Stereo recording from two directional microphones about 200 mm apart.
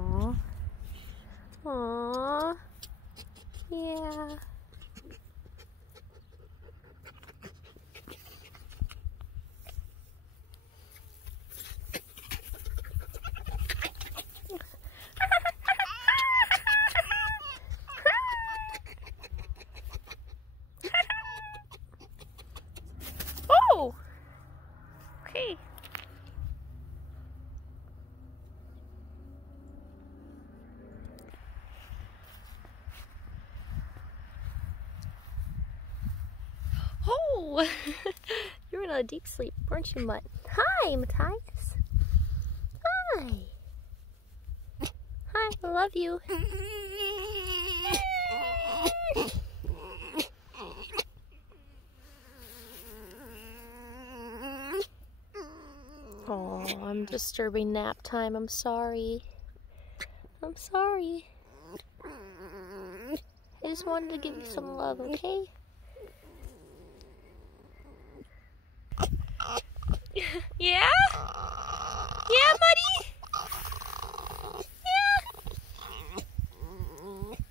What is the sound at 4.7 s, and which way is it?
Goat, 15° right (ahead or behind).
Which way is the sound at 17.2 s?
15° right (ahead or behind).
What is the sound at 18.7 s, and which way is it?
Cat, 15° right (ahead or behind).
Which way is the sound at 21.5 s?
20° right (ahead or behind).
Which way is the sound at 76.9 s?
30° right (ahead or behind).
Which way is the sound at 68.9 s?
15° right (ahead or behind).